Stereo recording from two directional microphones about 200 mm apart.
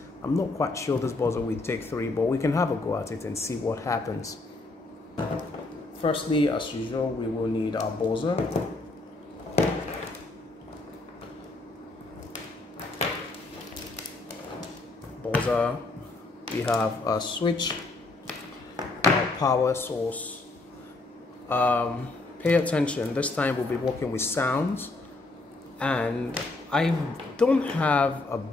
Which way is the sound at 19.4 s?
15° left (ahead or behind).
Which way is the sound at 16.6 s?
15° left (ahead or behind).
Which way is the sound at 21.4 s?
10° left (ahead or behind).